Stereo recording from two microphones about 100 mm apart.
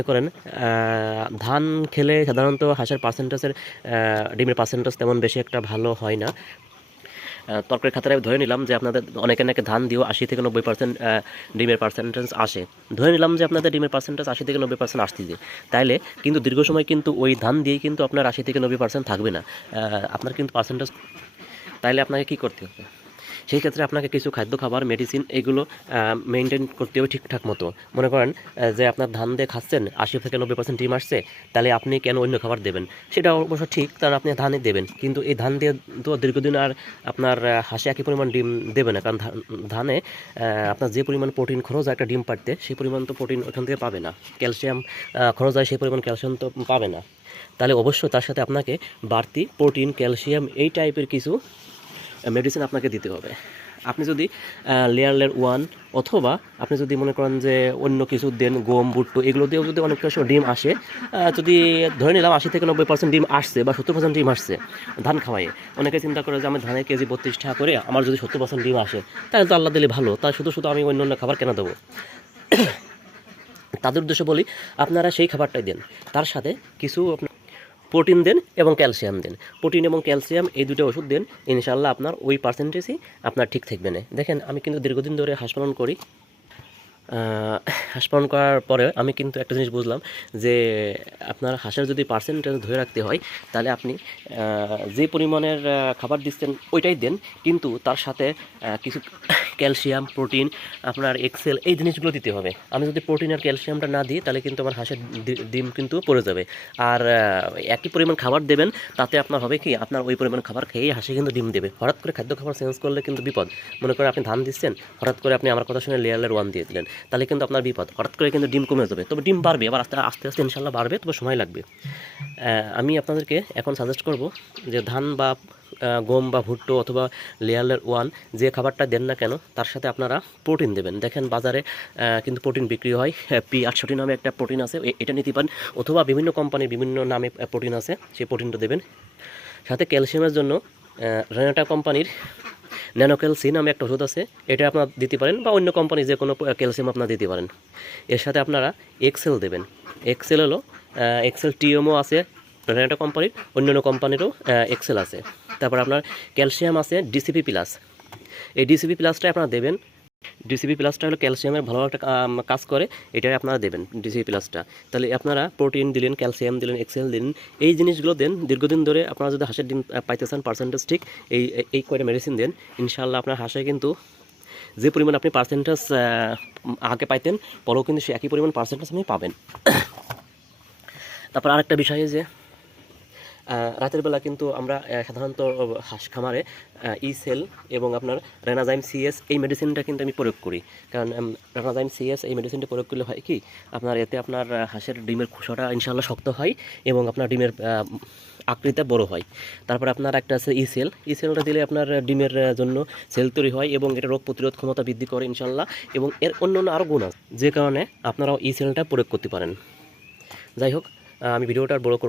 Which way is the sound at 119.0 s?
60° right (ahead or behind).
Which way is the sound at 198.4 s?
80° right.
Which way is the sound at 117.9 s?
25° right (ahead or behind).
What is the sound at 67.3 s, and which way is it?
Speech, 70° right (ahead or behind).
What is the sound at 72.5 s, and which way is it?
Cough, 15° left (ahead or behind).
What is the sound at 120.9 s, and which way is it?
Speech, 40° right (ahead or behind).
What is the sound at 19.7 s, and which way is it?
Speech, 45° right (ahead or behind).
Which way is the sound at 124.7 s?
50° right (ahead or behind).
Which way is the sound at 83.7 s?
40° right (ahead or behind).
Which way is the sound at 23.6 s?
30° right (ahead or behind).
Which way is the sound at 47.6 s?
50° right (ahead or behind).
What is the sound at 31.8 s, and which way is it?
Speech, 15° right (ahead or behind).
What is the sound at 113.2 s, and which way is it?
Speech, 40° right (ahead or behind).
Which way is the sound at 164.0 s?
45° right (ahead or behind).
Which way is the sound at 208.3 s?
75° right (ahead or behind).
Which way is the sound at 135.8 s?
30° right (ahead or behind).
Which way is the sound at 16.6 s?
75° right (ahead or behind).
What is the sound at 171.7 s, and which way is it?
Speech, 65° right (ahead or behind).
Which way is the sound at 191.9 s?
70° right (ahead or behind).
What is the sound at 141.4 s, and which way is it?
Speech, 45° right (ahead or behind).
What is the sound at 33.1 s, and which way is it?
Speech, 25° right (ahead or behind).